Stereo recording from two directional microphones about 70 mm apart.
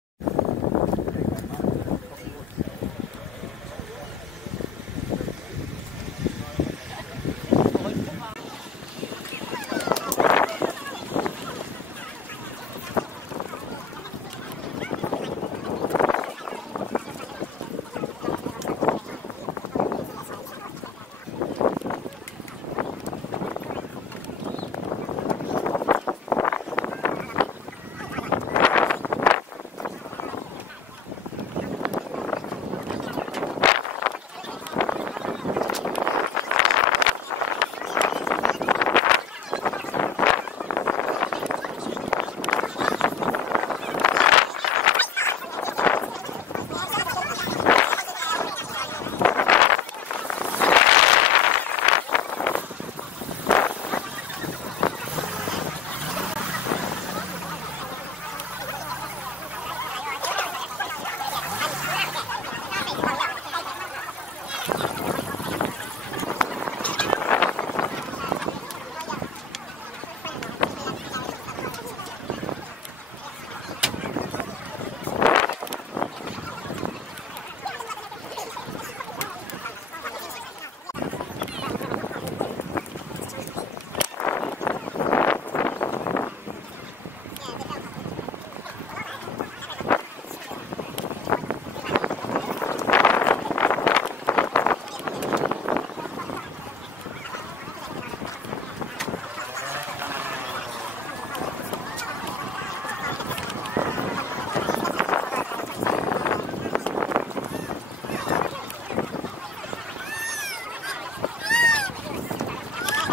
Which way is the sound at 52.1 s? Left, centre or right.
Left.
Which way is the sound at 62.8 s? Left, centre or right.
Centre.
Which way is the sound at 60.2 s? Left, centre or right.
Left.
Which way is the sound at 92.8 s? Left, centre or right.
Left.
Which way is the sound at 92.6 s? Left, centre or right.
Left.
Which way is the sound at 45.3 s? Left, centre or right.
Left.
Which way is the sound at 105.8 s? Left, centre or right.
Left.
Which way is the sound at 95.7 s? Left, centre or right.
Right.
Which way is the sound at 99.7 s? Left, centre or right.
Right.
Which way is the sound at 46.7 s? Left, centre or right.
Left.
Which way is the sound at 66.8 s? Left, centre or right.
Centre.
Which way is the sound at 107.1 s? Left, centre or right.
Right.